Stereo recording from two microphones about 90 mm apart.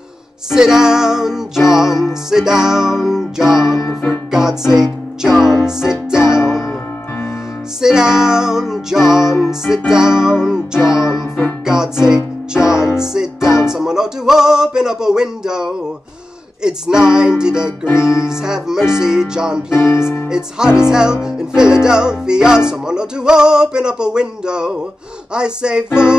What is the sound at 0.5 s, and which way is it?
Music, 5° right (ahead or behind).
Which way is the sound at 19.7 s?
25° left (ahead or behind).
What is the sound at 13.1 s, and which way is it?
Music, 5° right (ahead or behind).